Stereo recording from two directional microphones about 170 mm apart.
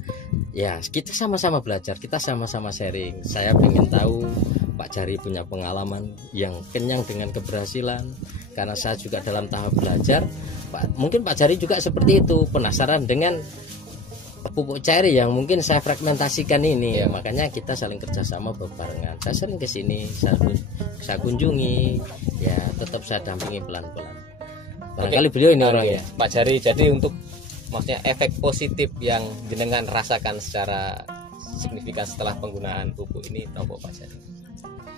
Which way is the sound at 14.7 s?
45° left (ahead or behind).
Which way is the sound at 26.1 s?
30° right (ahead or behind).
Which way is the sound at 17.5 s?
50° left (ahead or behind).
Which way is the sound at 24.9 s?
45° left (ahead or behind).